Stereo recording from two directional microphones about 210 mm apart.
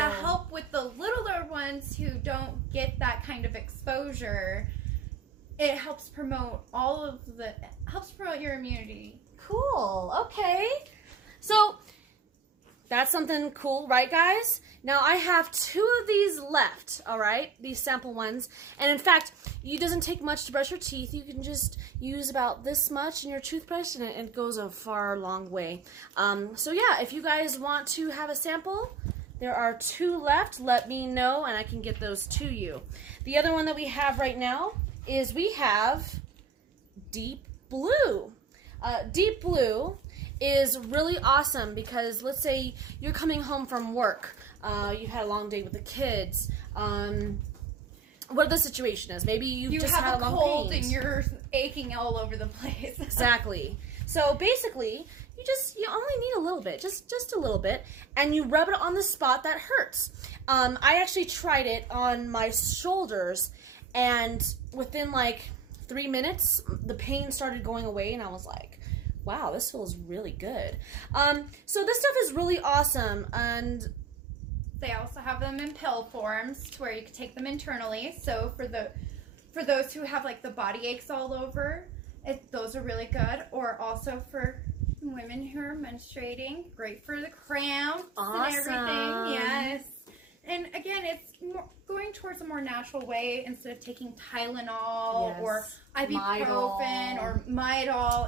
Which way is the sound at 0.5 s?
10° right (ahead or behind).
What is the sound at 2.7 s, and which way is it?
A woman's voice, 10° right (ahead or behind).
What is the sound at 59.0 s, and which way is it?
A woman's voice, 15° right (ahead or behind).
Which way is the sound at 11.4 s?
5° left (ahead or behind).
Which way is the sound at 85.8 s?
5° right (ahead or behind).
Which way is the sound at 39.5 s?
15° right (ahead or behind).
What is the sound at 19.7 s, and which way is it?
A woman's voice, 15° right (ahead or behind).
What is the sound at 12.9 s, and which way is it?
A woman's voice, 10° right (ahead or behind).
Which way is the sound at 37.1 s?
15° right (ahead or behind).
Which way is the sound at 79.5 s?
5° right (ahead or behind).